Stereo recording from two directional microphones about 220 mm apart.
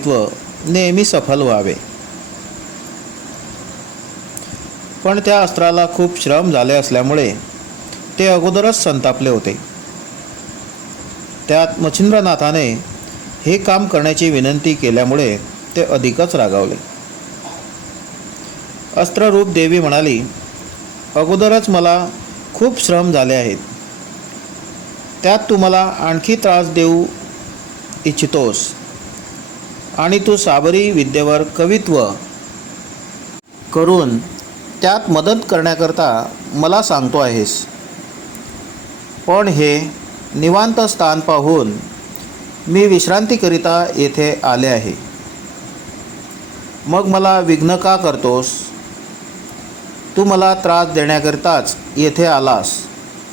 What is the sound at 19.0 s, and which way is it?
Speech, 35° right (ahead or behind).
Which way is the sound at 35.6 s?
15° right (ahead or behind).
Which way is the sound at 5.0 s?
35° right (ahead or behind).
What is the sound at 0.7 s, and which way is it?
Speech, 35° right (ahead or behind).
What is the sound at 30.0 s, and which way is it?
Speech, 35° right (ahead or behind).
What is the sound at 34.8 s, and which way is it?
A man's voice, 15° right (ahead or behind).